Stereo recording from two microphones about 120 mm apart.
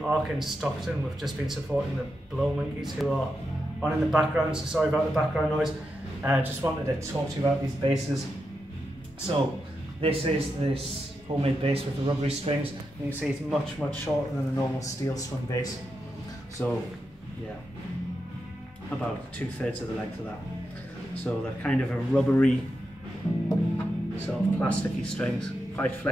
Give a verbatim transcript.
Mark and Stockton, we've just been supporting the Blow Monkeys, who are on in the background, so sorry about the background noise. I uh, just wanted to talk to you about these bases. So this is this homemade base with the rubbery strings. You can see it's much, much shorter than a normal steel strung base. So yeah, about two thirds of the length of that. So they're kind of a rubbery, sort of plasticky strings, quite flexible.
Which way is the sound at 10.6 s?
55° right (ahead or behind).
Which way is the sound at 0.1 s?
Centre (ahead or behind).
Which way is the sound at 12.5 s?
55° right (ahead or behind).